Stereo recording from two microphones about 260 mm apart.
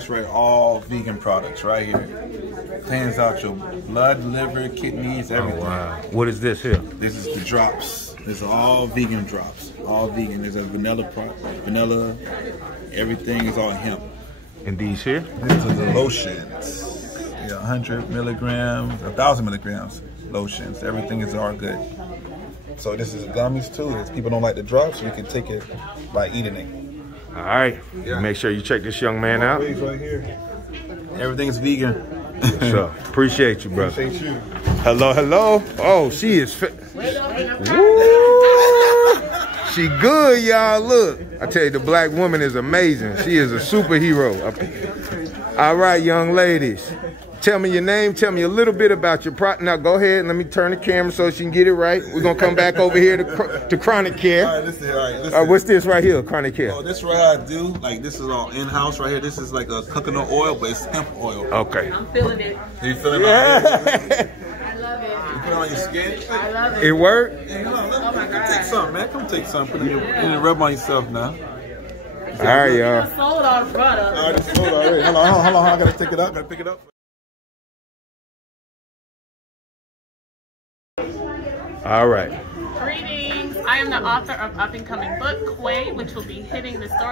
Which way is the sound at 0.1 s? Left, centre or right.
Left.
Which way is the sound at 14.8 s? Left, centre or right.
Centre.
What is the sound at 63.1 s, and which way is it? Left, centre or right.
A man's voice, centre.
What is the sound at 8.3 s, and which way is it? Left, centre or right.
Speech, left.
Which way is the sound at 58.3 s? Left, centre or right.
Centre.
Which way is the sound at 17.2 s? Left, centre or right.
Centre.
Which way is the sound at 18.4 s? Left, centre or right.
Centre.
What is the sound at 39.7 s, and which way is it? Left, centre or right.
A man's voice, centre.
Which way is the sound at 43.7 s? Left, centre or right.
Centre.